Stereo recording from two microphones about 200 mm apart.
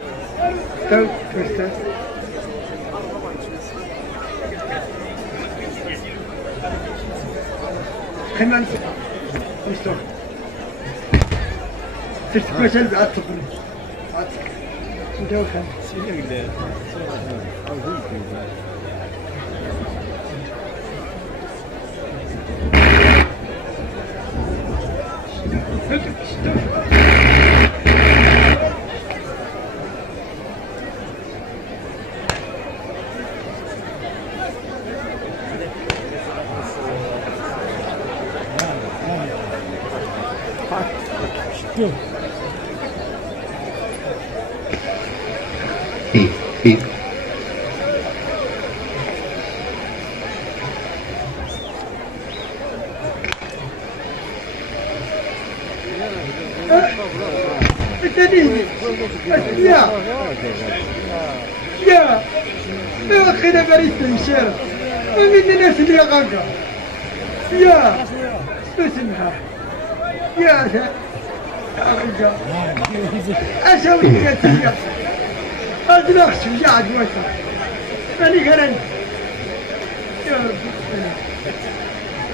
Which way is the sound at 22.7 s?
50° left (ahead or behind).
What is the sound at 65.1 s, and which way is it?
A man's voice, 50° left (ahead or behind).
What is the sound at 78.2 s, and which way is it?
A man's voice, 55° left (ahead or behind).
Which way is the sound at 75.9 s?
55° left (ahead or behind).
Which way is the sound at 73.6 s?
55° left (ahead or behind).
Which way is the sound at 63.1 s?
55° left (ahead or behind).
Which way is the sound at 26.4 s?
50° left (ahead or behind).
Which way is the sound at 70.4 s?
55° left (ahead or behind).